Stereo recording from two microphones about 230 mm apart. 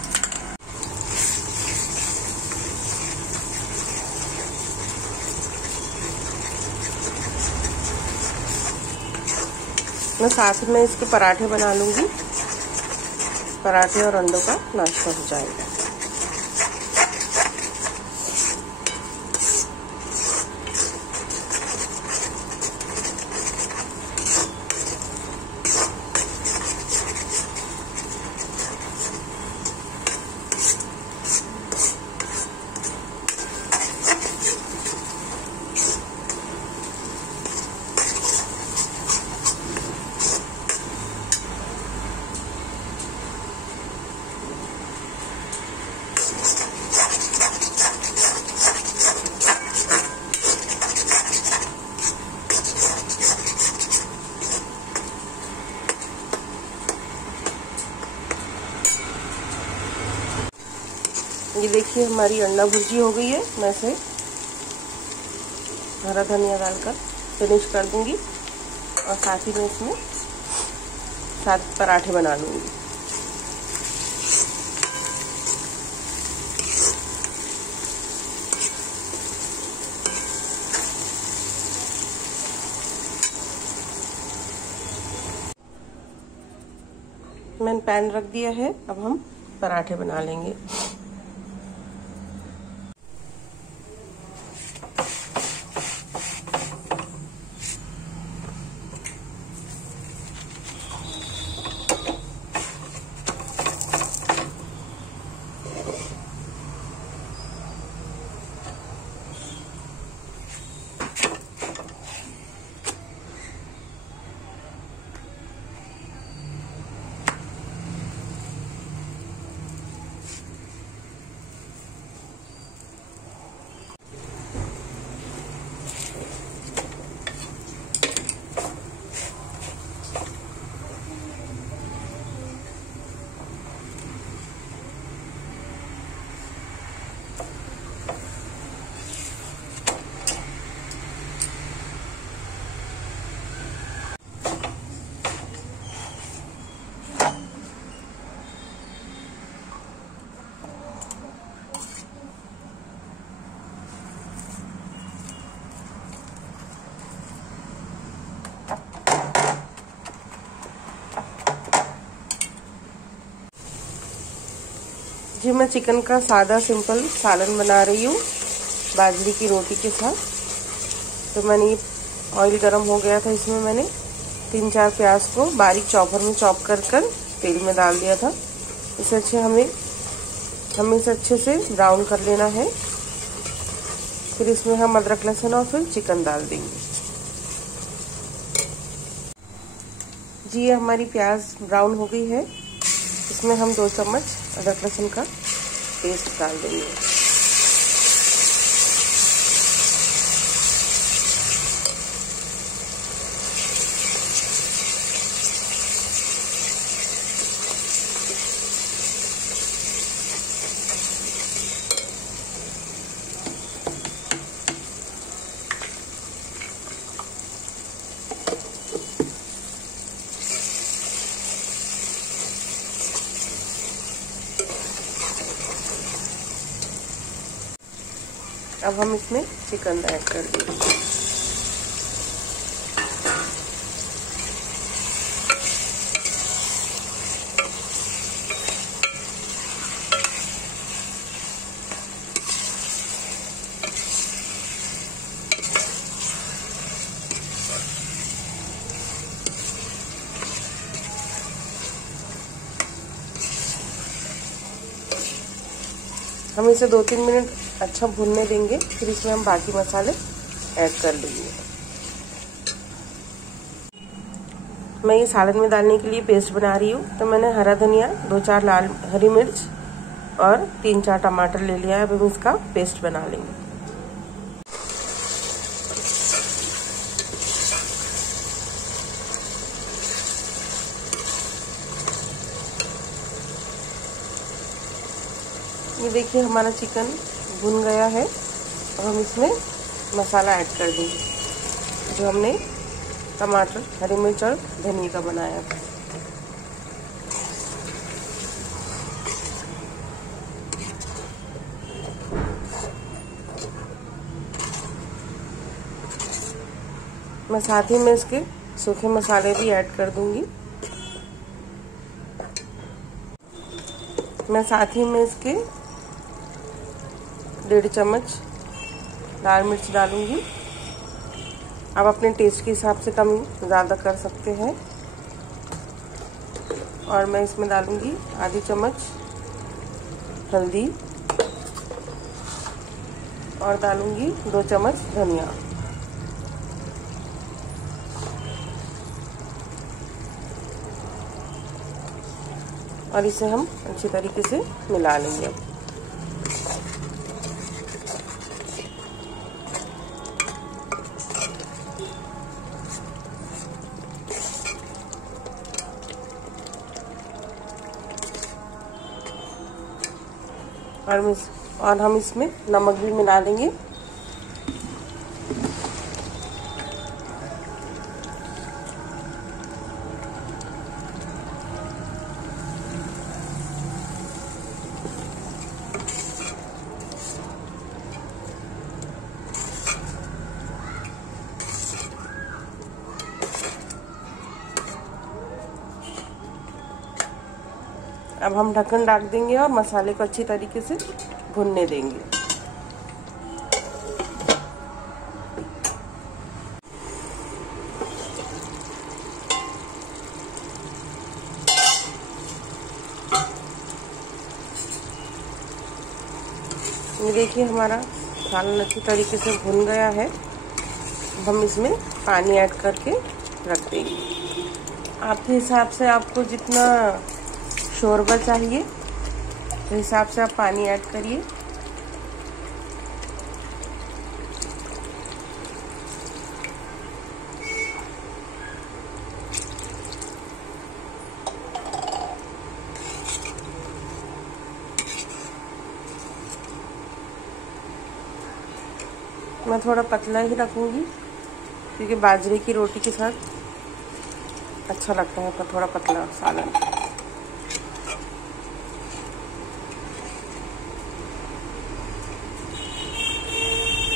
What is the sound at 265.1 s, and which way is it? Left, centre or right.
A woman's voice, centre.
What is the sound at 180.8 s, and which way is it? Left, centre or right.
Speech, centre.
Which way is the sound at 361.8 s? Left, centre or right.
Centre.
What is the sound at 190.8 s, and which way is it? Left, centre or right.
Speech, centre.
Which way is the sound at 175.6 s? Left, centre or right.
Centre.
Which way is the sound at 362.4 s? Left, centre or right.
Centre.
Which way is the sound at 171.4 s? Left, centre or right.
Centre.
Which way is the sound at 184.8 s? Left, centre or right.
Centre.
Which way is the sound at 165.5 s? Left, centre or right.
Centre.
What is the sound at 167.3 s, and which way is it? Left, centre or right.
Speech, centre.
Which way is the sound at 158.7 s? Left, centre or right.
Centre.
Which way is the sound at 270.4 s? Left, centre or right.
Centre.